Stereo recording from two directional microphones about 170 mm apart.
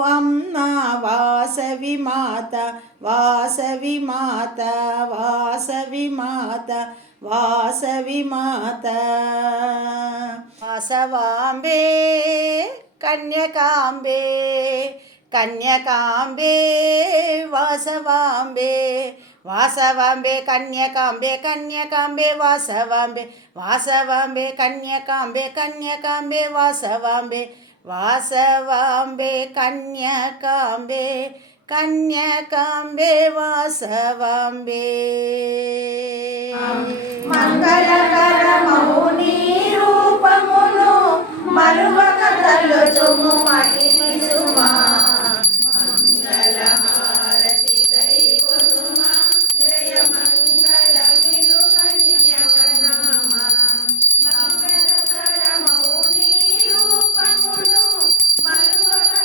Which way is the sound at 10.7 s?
20° right (ahead or behind).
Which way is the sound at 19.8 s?
20° right (ahead or behind).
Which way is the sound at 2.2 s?
40° right (ahead or behind).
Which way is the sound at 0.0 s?
40° right (ahead or behind).